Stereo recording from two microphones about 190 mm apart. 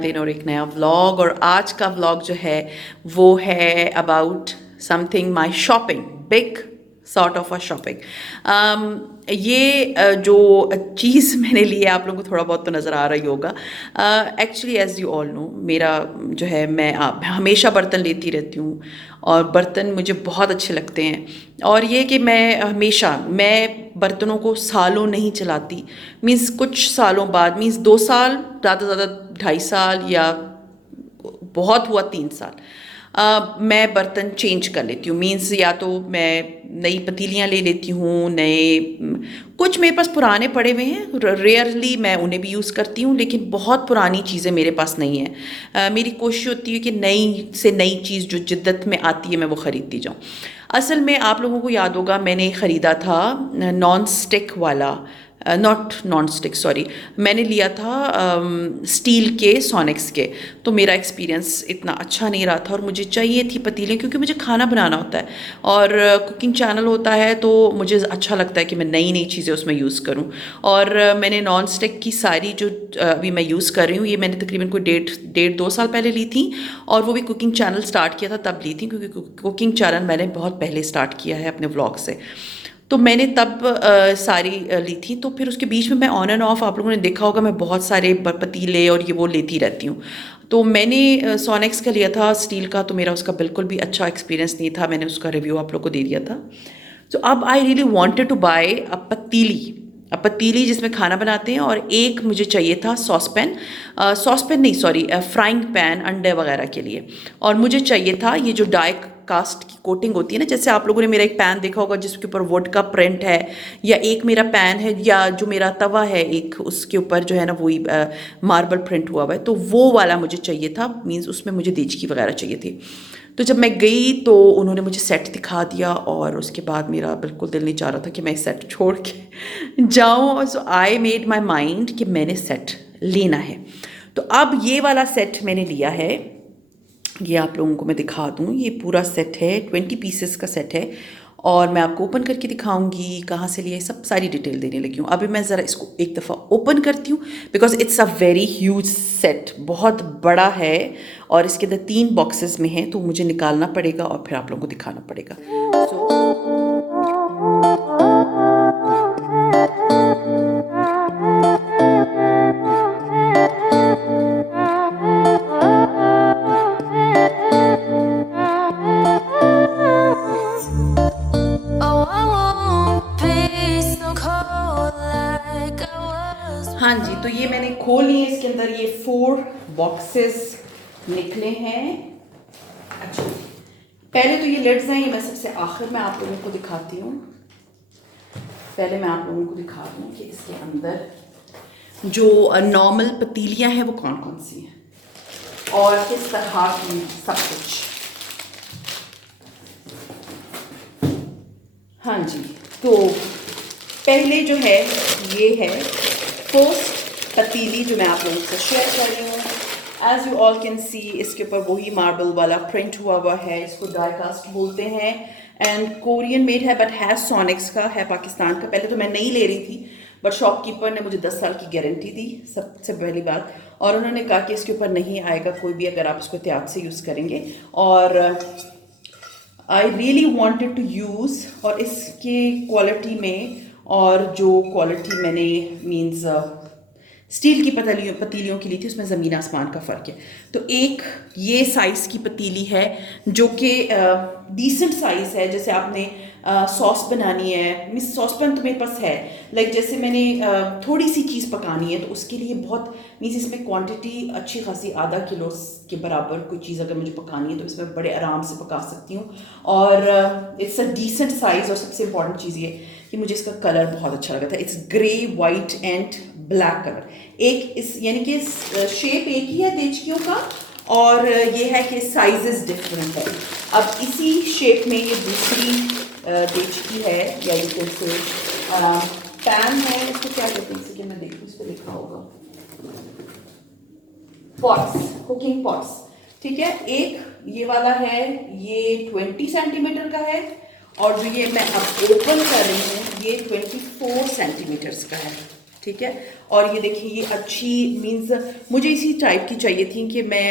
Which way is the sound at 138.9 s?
5° right (ahead or behind).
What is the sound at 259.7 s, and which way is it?
A woman's voice, 35° left (ahead or behind).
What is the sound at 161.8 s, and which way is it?
Music, centre (ahead or behind).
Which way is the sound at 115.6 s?
Centre (ahead or behind).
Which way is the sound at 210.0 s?
40° left (ahead or behind).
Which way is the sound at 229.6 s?
40° left (ahead or behind).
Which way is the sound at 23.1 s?
Centre (ahead or behind).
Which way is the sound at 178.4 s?
35° left (ahead or behind).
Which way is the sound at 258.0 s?
35° left (ahead or behind).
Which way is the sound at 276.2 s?
35° left (ahead or behind).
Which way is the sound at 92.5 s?
Centre (ahead or behind).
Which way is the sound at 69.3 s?
5° right (ahead or behind).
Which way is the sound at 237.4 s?
40° left (ahead or behind).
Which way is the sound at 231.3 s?
40° left (ahead or behind).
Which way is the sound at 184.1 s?
35° left (ahead or behind).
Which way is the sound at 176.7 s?
65° left (ahead or behind).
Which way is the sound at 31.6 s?
Centre (ahead or behind).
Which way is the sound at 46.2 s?
Centre (ahead or behind).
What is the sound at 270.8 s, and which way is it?
Speech, 40° left (ahead or behind).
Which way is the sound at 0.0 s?
Centre (ahead or behind).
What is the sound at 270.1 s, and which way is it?
A woman's voice, 25° left (ahead or behind).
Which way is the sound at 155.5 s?
Centre (ahead or behind).